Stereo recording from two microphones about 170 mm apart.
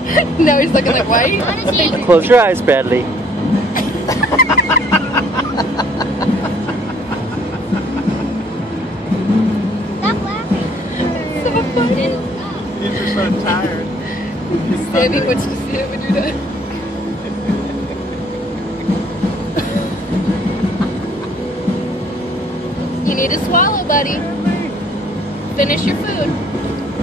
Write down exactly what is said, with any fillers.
No, he's looking like white. Close your eyes, Bradley. Stop laughing. It's so funny. You're just so tired. Sammy wants to see it when you're done. You need to swallow, buddy. Finish your food.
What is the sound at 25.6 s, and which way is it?
Speech, 50° left (ahead or behind).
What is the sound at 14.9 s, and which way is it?
Speech, 50° left (ahead or behind).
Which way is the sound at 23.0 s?
50° left (ahead or behind).